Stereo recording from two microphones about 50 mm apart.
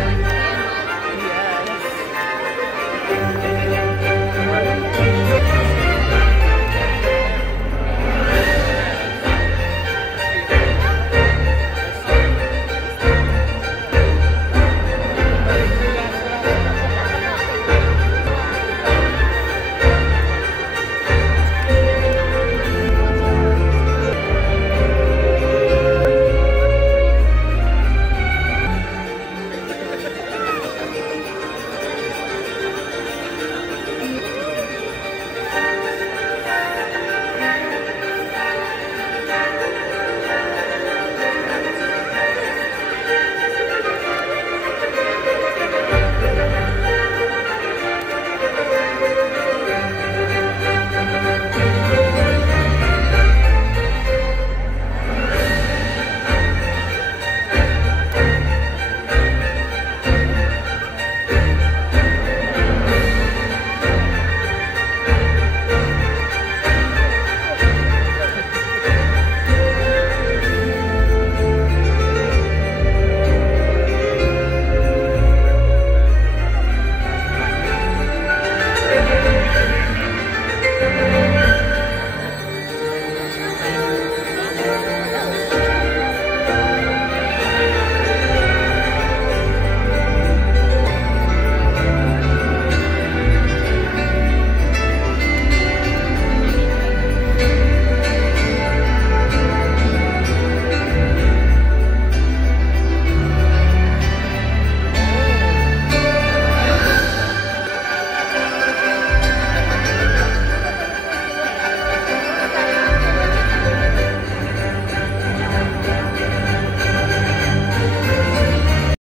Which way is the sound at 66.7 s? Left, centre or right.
Left.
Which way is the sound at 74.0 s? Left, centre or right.
Left.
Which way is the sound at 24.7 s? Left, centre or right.
Centre.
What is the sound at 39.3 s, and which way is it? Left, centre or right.
Music, left.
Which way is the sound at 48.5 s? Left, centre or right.
Left.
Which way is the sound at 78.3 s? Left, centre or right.
Left.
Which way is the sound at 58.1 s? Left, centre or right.
Left.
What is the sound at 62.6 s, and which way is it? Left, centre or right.
Music, left.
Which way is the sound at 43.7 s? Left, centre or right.
Left.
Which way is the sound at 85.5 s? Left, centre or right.
Left.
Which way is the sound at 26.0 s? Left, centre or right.
Centre.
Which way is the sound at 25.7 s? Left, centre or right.
Centre.